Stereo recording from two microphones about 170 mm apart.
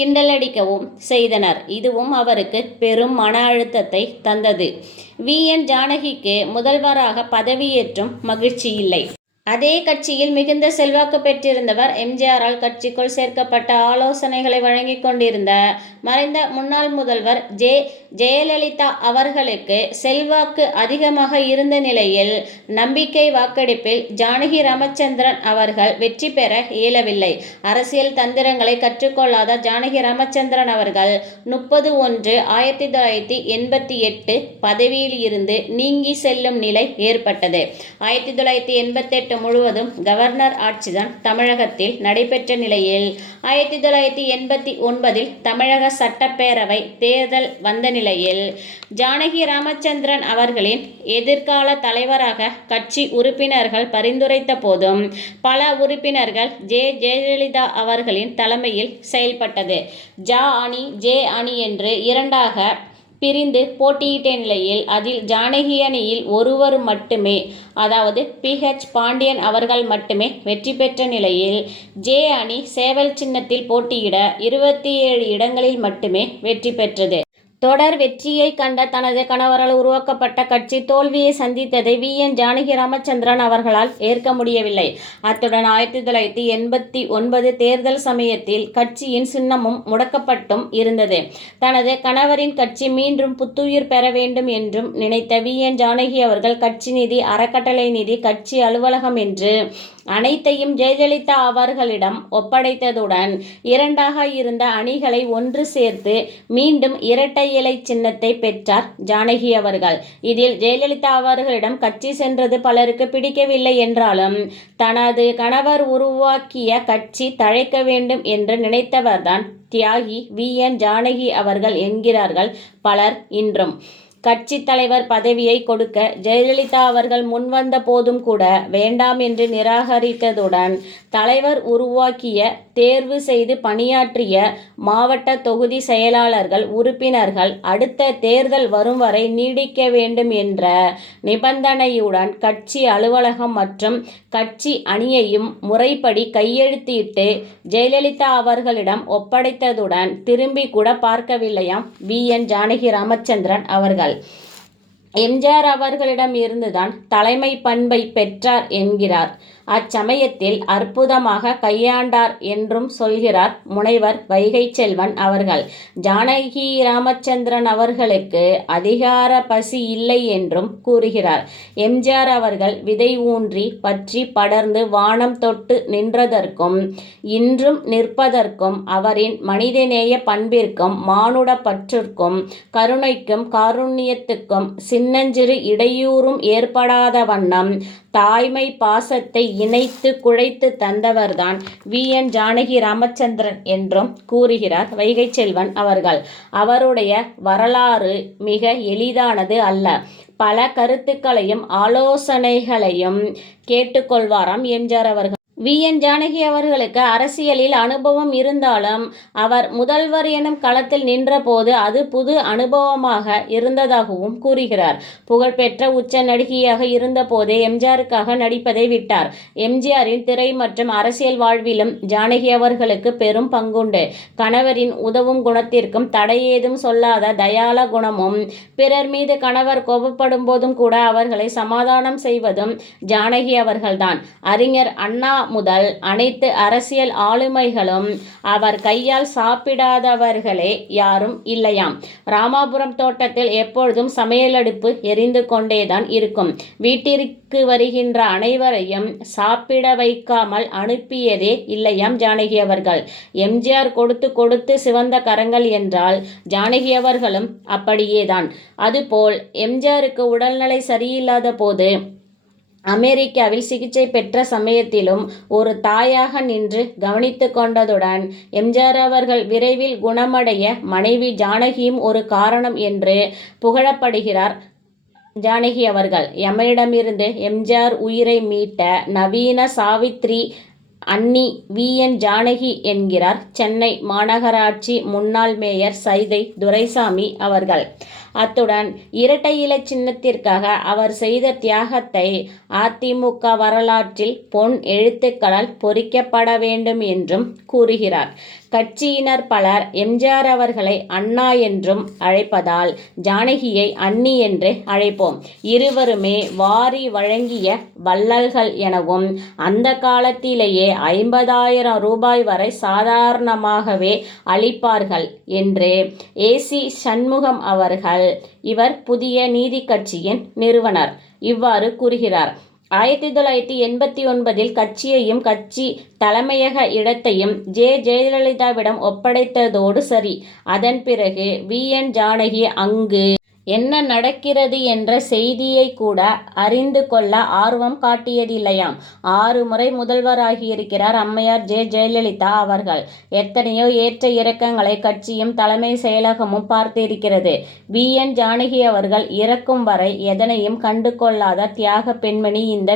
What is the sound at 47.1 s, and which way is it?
A woman's voice, 45° left (ahead or behind).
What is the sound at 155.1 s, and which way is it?
A woman's voice, 25° left (ahead or behind).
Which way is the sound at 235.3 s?
30° left (ahead or behind).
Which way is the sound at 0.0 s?
45° left (ahead or behind).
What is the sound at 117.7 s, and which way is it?
A woman's voice, 35° left (ahead or behind).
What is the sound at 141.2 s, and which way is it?
A woman's voice, 30° left (ahead or behind).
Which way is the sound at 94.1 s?
35° left (ahead or behind).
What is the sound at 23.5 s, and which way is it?
A woman's voice, 45° left (ahead or behind).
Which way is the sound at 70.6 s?
35° left (ahead or behind).